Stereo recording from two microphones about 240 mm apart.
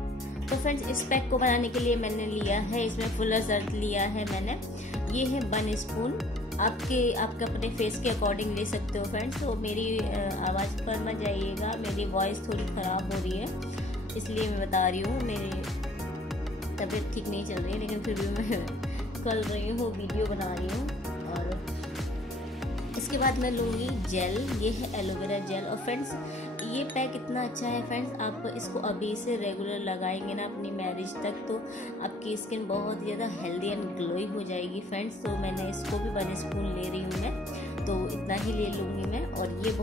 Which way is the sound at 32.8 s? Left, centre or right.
Left.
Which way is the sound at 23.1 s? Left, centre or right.
Left.